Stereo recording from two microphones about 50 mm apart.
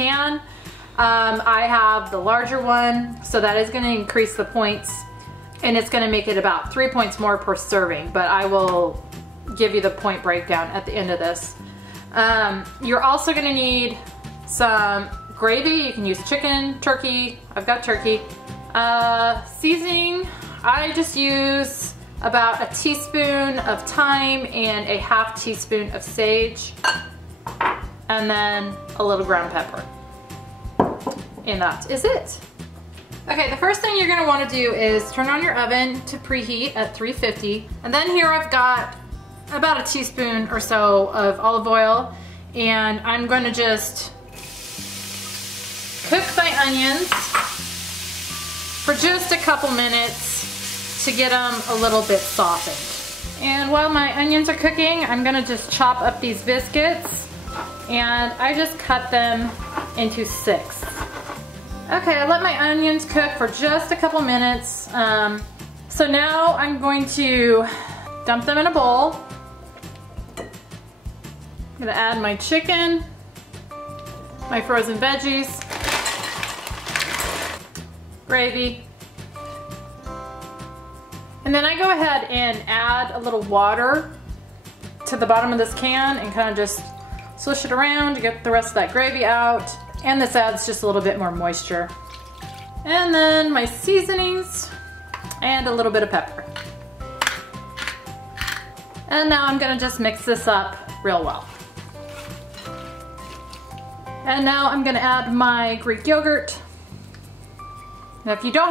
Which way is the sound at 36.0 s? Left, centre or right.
Right.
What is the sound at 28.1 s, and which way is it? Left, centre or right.
A woman's voice, right.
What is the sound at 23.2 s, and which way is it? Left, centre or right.
A woman's voice, right.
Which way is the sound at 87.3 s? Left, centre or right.
Right.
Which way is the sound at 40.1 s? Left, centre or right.
Right.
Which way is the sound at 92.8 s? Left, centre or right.
Right.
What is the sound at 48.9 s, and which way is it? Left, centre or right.
Speech, centre.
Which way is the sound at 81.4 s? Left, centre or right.
Right.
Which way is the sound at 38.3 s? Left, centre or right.
Right.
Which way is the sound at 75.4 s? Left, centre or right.
Centre.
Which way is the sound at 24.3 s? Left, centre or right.
Right.